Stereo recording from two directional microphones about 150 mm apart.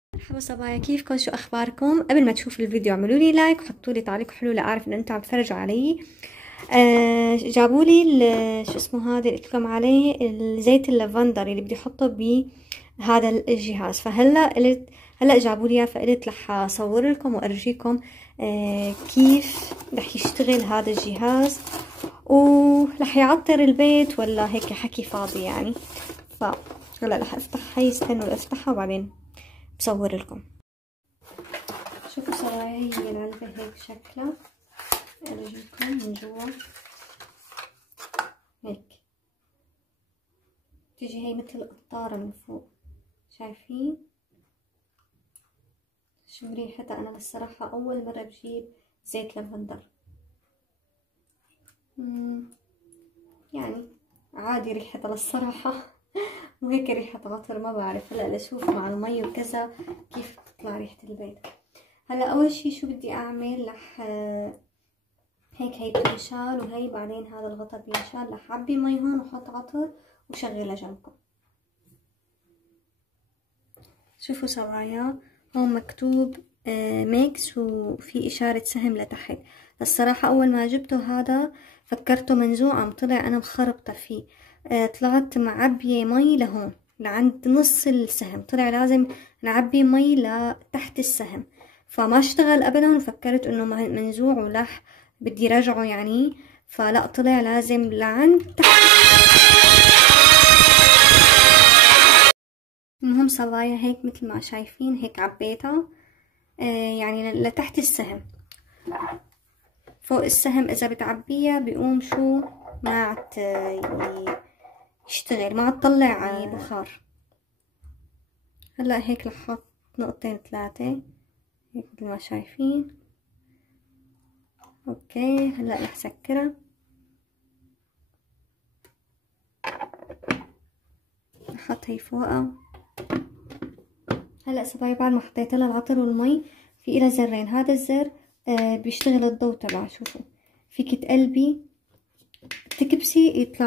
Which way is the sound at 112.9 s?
55° left (ahead or behind).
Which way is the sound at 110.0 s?
70° left (ahead or behind).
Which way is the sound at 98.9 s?
90° right.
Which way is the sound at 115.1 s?
65° left (ahead or behind).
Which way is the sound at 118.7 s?
70° left (ahead or behind).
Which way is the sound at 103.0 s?
90° left.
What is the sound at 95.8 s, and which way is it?
Speech, 65° left (ahead or behind).